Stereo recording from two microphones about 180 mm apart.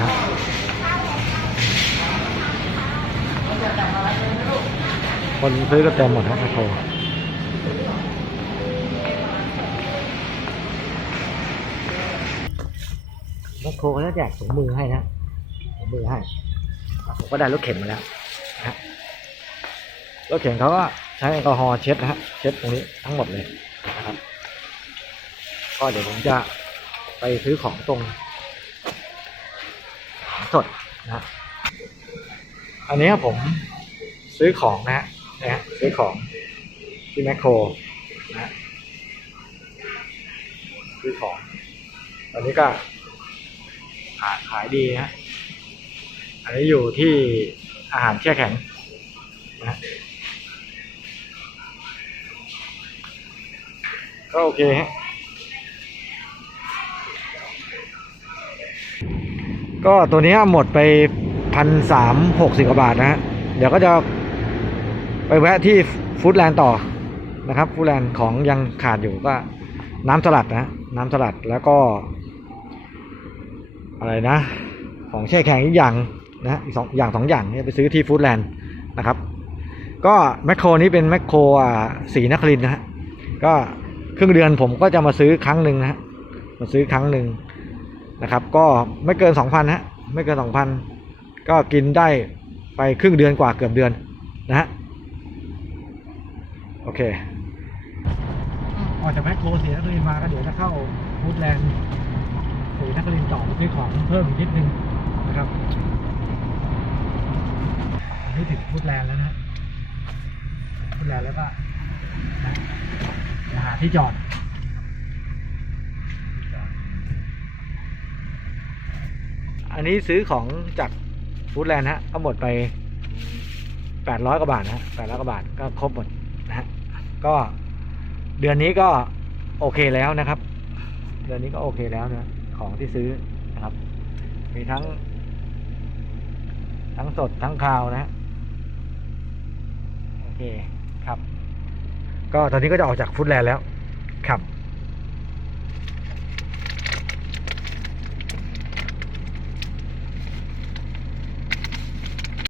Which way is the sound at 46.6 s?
Centre (ahead or behind).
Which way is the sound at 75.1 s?
20° left (ahead or behind).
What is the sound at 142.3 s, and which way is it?
Speech, 15° right (ahead or behind).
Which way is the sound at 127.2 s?
Centre (ahead or behind).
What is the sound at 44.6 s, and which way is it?
Speech, centre (ahead or behind).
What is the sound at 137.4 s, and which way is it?
A man's voice, 20° right (ahead or behind).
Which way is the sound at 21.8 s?
Centre (ahead or behind).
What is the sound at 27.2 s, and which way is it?
Speech, centre (ahead or behind).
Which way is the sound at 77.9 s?
Centre (ahead or behind).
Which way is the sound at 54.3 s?
5° left (ahead or behind).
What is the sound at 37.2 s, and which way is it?
Speech, 10° left (ahead or behind).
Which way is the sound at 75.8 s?
Centre (ahead or behind).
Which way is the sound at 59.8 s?
10° right (ahead or behind).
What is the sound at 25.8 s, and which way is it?
Speech, 10° left (ahead or behind).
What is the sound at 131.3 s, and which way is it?
A man's voice, 10° right (ahead or behind).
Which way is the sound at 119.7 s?
Centre (ahead or behind).